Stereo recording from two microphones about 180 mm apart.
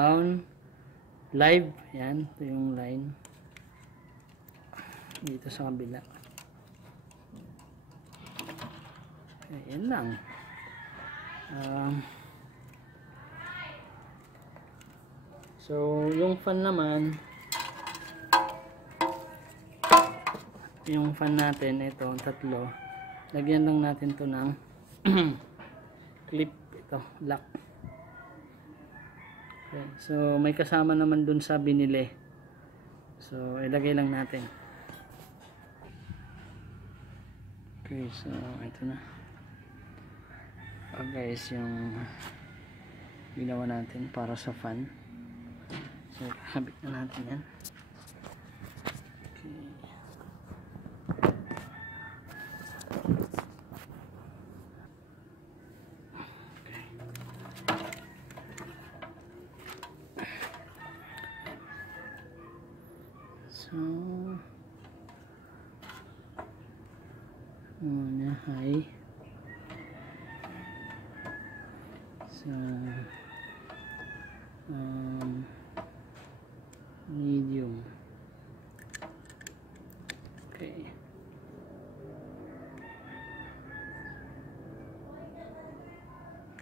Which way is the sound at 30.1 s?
55° right (ahead or behind).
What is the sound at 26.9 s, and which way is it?
Speech, 55° right (ahead or behind).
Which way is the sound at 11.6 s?
45° right (ahead or behind).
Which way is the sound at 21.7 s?
55° right (ahead or behind).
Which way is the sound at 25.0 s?
35° right (ahead or behind).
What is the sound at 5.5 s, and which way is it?
Speech, 55° right (ahead or behind).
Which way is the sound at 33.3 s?
55° right (ahead or behind).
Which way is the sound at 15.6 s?
30° right (ahead or behind).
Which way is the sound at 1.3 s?
55° right (ahead or behind).